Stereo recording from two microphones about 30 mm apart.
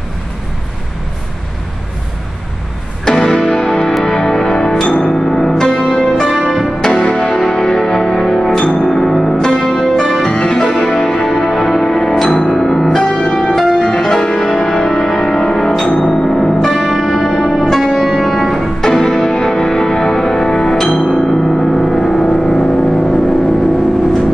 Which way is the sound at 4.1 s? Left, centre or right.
Centre.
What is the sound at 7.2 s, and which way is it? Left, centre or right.
Music, centre.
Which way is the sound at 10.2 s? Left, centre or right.
Left.